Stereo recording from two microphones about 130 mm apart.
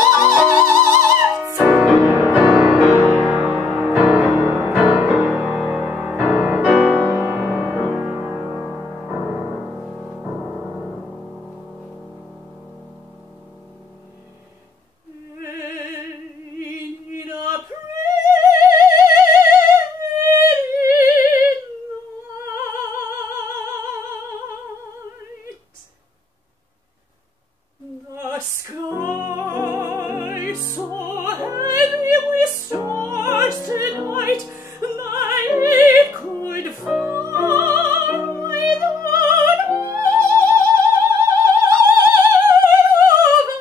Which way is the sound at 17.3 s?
25° right (ahead or behind).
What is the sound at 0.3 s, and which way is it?
Music, 20° right (ahead or behind).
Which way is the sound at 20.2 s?
20° right (ahead or behind).